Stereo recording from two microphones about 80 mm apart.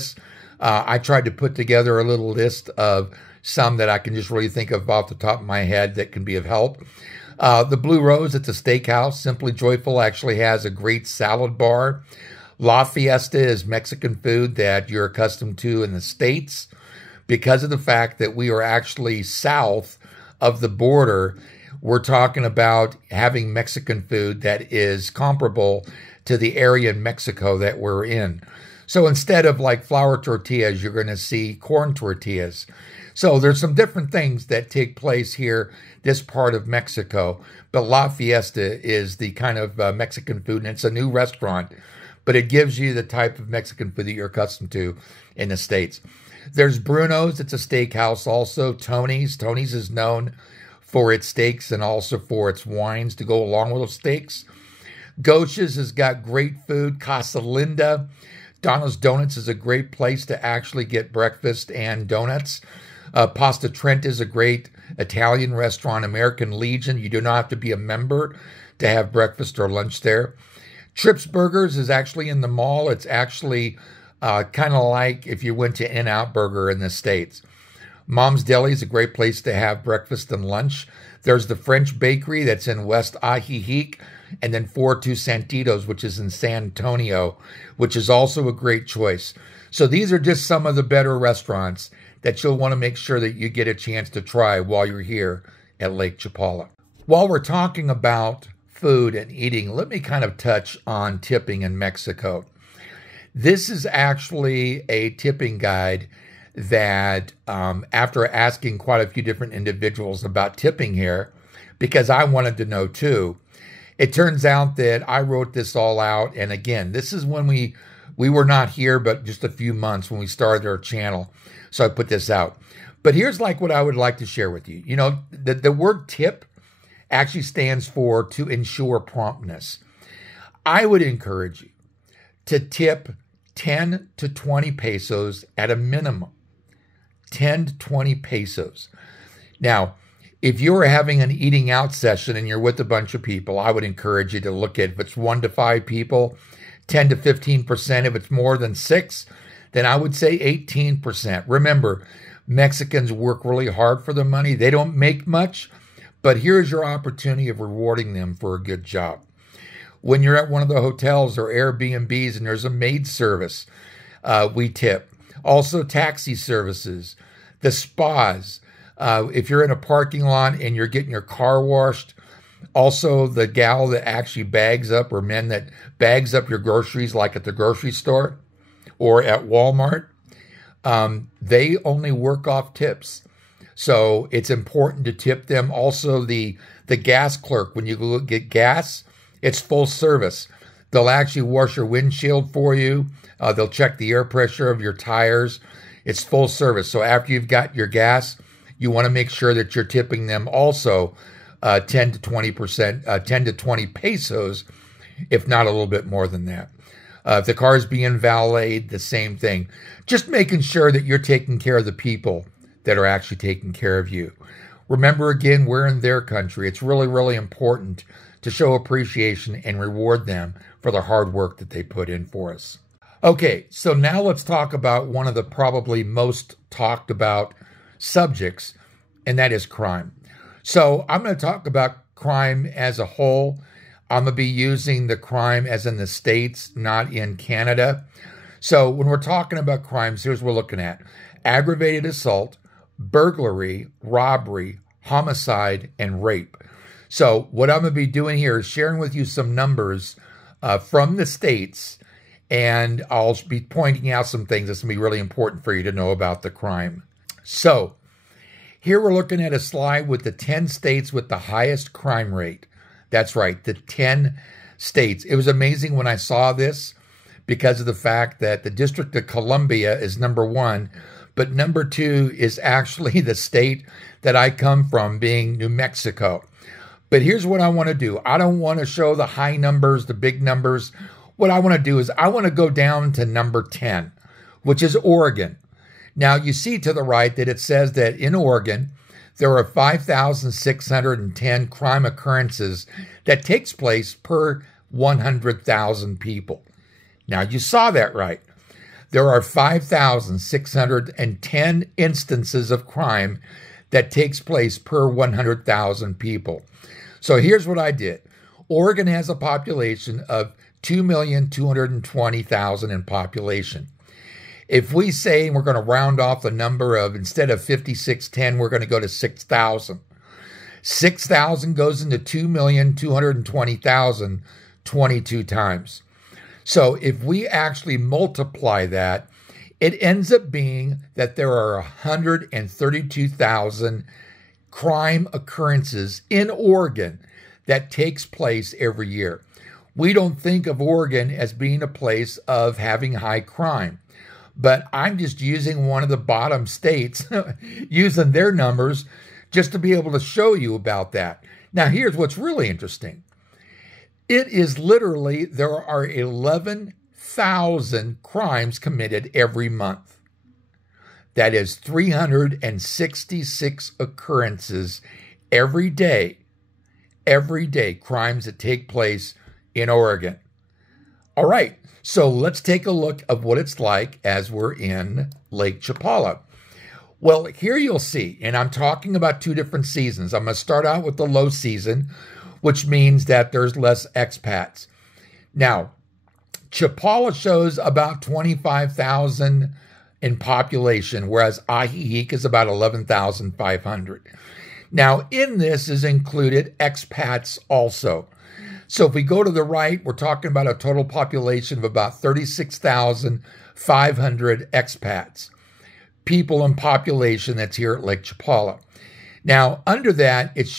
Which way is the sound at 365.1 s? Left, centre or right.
Centre.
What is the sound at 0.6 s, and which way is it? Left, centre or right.
Speech, centre.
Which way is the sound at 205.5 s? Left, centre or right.
Centre.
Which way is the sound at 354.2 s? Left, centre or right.
Centre.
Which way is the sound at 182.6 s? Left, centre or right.
Centre.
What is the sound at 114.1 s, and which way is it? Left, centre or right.
Speech, centre.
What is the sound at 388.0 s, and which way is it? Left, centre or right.
Speech, centre.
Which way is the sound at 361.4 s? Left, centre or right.
Centre.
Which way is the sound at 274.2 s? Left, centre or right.
Centre.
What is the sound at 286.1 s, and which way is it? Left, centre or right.
Speech, centre.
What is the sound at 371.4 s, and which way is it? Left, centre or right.
Speech, centre.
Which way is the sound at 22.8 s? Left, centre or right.
Centre.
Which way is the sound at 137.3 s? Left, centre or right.
Centre.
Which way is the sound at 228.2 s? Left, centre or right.
Centre.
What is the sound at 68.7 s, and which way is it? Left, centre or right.
Speech, centre.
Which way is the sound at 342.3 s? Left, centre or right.
Centre.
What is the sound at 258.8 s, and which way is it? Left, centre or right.
Speech, centre.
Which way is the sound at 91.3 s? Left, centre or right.
Centre.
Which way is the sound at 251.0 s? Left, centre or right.
Centre.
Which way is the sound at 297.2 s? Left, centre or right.
Centre.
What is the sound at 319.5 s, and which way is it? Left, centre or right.
Speech, centre.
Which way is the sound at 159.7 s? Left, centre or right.
Centre.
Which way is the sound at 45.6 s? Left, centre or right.
Centre.